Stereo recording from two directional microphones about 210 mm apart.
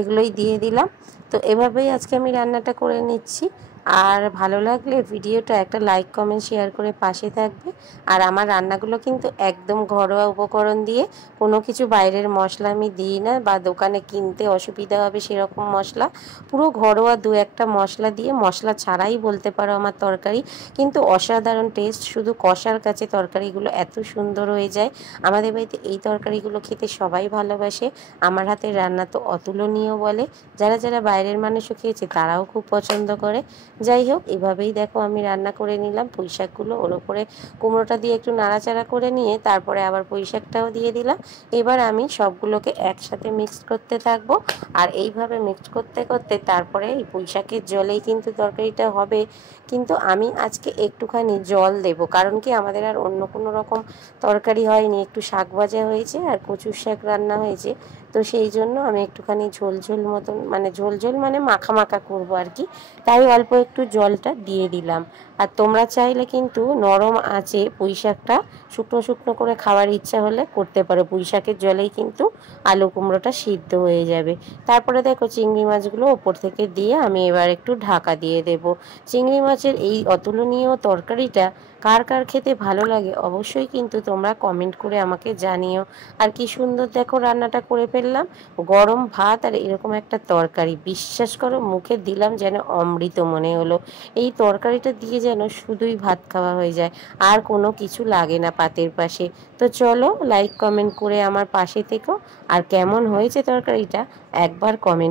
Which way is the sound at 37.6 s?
15° right (ahead or behind).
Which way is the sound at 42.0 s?
15° right (ahead or behind).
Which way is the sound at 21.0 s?
15° right (ahead or behind).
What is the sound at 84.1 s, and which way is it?
A woman's voice, 20° right (ahead or behind).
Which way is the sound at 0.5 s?
15° right (ahead or behind).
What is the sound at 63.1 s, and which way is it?
A woman's voice, 15° right (ahead or behind).